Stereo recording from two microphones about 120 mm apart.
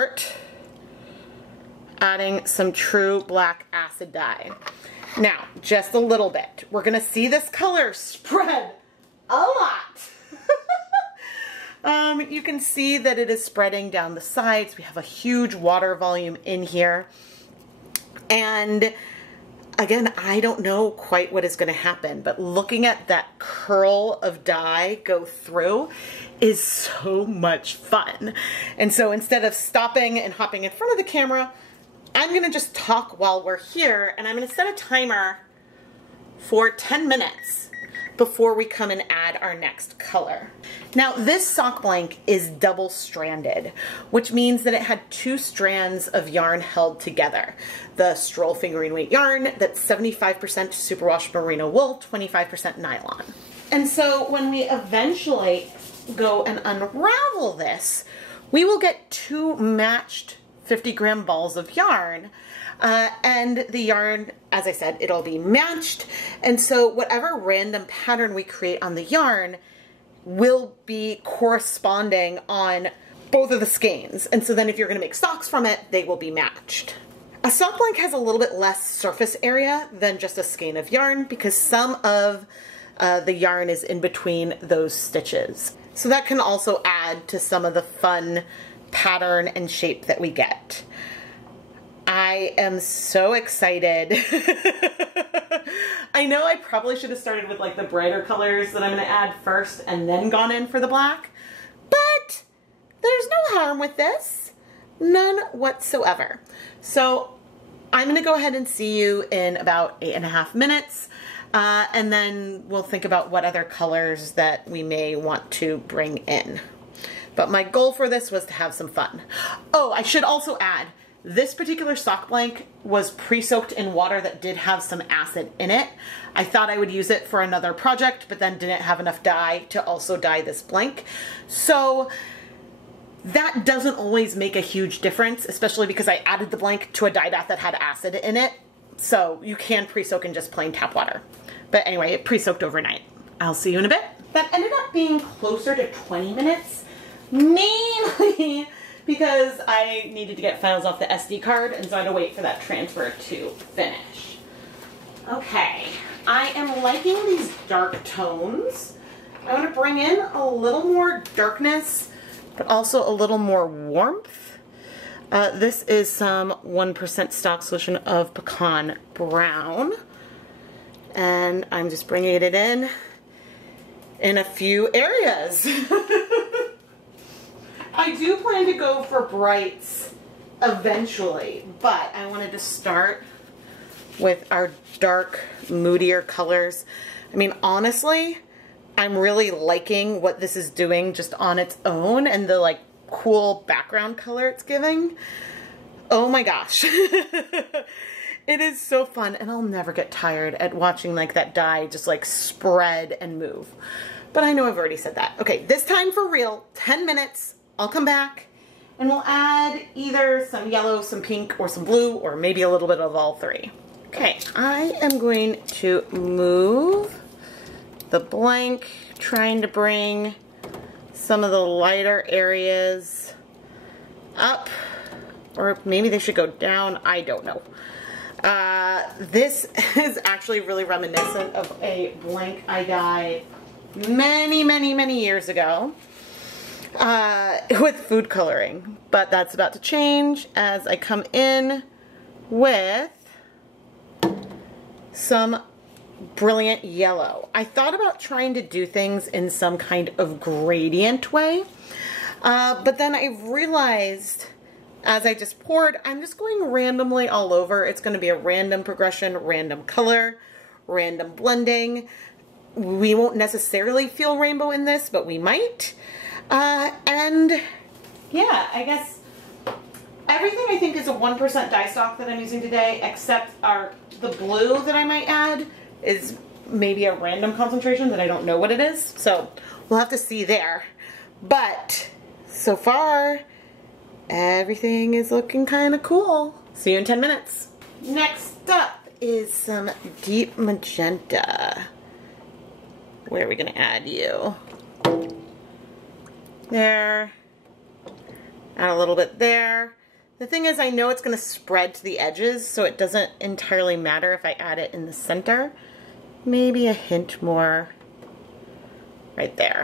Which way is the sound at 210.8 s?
40° left (ahead or behind).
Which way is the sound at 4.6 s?
15° left (ahead or behind).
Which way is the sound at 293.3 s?
30° left (ahead or behind).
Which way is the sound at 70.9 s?
30° left (ahead or behind).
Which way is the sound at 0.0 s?
35° left (ahead or behind).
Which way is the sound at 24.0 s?
35° left (ahead or behind).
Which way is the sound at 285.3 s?
30° left (ahead or behind).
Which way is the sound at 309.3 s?
35° left (ahead or behind).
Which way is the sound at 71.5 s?
35° left (ahead or behind).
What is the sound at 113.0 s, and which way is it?
Speech, 45° left (ahead or behind).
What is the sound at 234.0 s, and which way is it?
Speech, 35° left (ahead or behind).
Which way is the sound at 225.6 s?
35° left (ahead or behind).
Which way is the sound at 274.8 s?
40° left (ahead or behind).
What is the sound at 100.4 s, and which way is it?
Music, 40° left (ahead or behind).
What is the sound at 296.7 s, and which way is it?
A woman's voice, 35° left (ahead or behind).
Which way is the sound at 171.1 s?
25° left (ahead or behind).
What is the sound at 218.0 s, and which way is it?
Speech, 35° left (ahead or behind).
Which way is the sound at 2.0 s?
35° left (ahead or behind).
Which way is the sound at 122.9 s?
35° left (ahead or behind).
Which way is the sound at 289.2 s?
35° left (ahead or behind).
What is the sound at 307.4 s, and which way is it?
Speech, 75° left (ahead or behind).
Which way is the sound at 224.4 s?
35° left (ahead or behind).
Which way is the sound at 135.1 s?
40° left (ahead or behind).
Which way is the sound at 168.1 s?
35° left (ahead or behind).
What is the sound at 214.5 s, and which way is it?
Speech, 30° left (ahead or behind).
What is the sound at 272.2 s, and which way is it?
A woman's voice, 35° left (ahead or behind).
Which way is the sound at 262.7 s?
25° left (ahead or behind).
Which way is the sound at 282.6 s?
25° left (ahead or behind).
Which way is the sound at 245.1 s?
35° left (ahead or behind).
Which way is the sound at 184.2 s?
35° left (ahead or behind).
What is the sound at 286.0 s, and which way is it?
A woman's voice, 35° left (ahead or behind).